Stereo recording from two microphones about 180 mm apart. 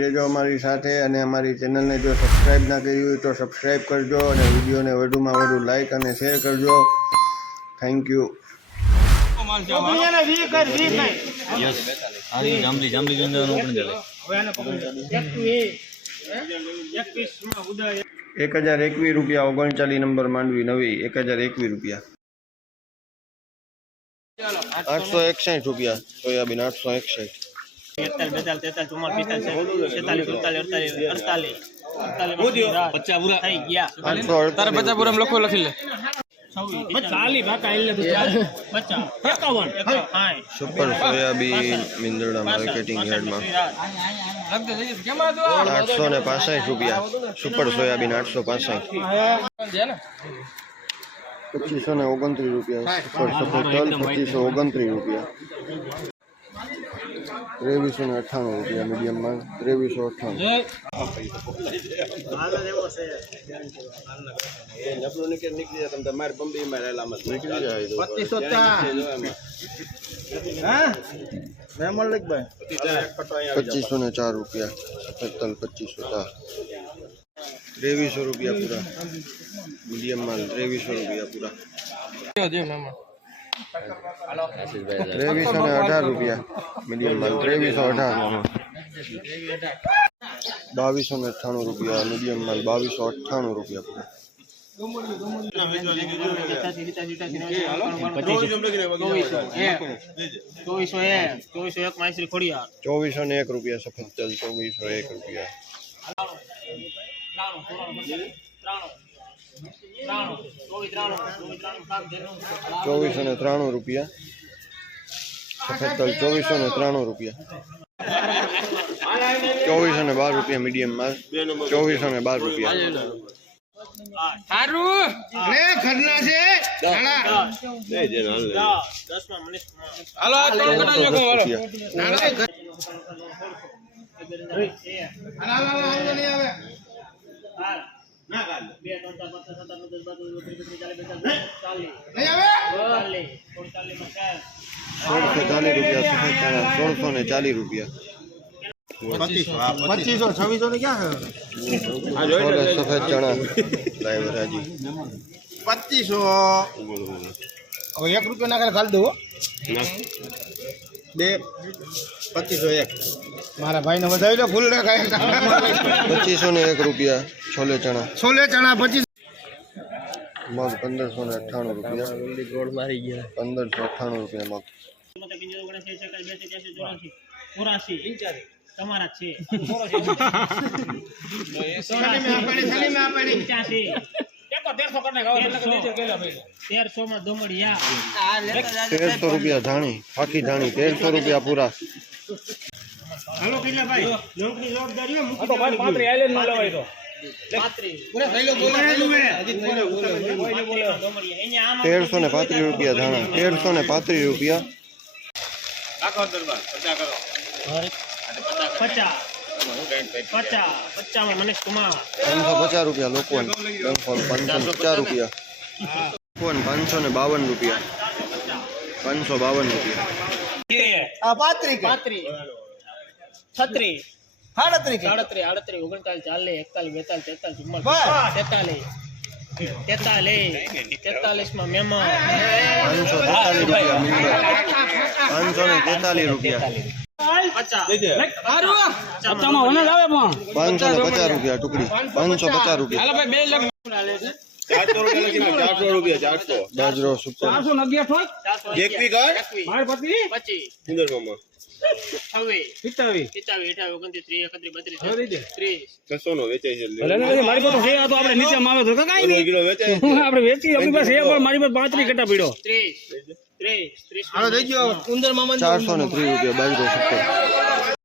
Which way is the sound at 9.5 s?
30° right (ahead or behind).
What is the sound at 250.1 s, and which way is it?
Speech, 65° left (ahead or behind).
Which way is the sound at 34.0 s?
5° left (ahead or behind).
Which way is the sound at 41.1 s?
5° right (ahead or behind).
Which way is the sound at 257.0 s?
40° left (ahead or behind).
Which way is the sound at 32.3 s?
40° left (ahead or behind).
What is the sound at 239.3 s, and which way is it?
A man's voice, 20° left (ahead or behind).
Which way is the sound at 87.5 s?
20° right (ahead or behind).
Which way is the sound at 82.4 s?
40° right (ahead or behind).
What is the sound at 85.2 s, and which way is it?
Speech, 20° right (ahead or behind).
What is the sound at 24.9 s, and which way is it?
Speech, 10° right (ahead or behind).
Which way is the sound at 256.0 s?
45° right (ahead or behind).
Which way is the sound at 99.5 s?
Centre (ahead or behind).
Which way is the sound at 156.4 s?
20° right (ahead or behind).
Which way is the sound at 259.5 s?
50° right (ahead or behind).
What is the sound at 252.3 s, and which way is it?
Speech, 70° left (ahead or behind).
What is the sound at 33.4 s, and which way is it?
Speech, 5° right (ahead or behind).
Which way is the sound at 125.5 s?
60° left (ahead or behind).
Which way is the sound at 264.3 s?
Centre (ahead or behind).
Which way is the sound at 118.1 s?
30° left (ahead or behind).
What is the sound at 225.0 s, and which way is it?
Speech, 55° left (ahead or behind).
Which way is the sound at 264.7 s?
25° right (ahead or behind).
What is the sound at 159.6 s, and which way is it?
Speech, 50° left (ahead or behind).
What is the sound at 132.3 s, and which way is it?
A man's voice, 70° left (ahead or behind).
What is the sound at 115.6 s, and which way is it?
Speech, 10° right (ahead or behind).